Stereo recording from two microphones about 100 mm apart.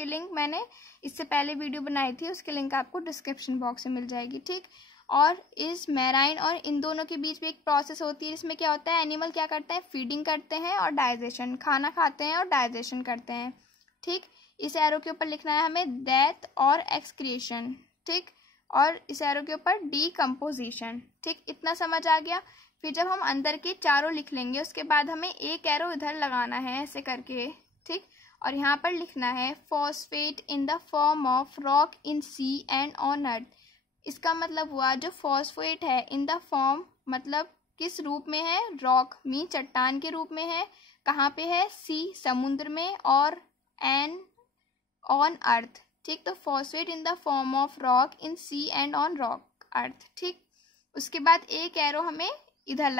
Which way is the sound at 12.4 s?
30° left (ahead or behind).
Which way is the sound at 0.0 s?
25° left (ahead or behind).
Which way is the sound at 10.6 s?
30° left (ahead or behind).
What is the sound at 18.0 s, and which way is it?
A woman's voice, 40° left (ahead or behind).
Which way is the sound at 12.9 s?
45° left (ahead or behind).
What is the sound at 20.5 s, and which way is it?
A woman's voice, 20° left (ahead or behind).